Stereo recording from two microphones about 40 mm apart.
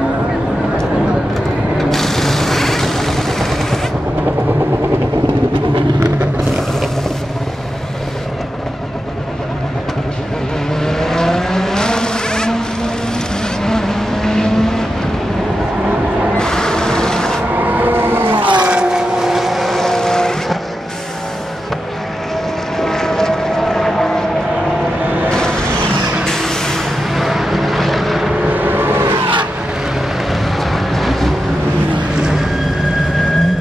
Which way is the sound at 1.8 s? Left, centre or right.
Centre.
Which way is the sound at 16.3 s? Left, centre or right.
Centre.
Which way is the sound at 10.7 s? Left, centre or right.
Centre.